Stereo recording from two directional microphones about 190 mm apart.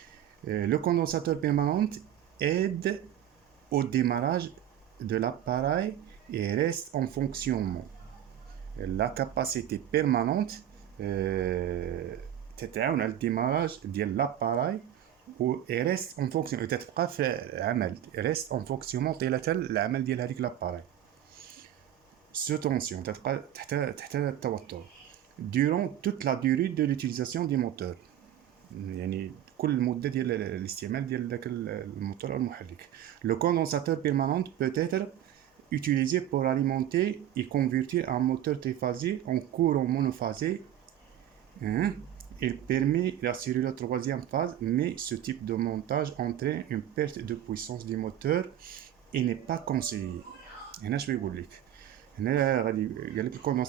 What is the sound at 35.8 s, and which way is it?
Speech, 50° right (ahead or behind).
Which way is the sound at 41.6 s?
50° right (ahead or behind).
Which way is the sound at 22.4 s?
50° right (ahead or behind).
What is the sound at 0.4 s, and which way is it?
Speech, 55° right (ahead or behind).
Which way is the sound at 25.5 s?
50° right (ahead or behind).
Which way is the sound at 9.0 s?
55° right (ahead or behind).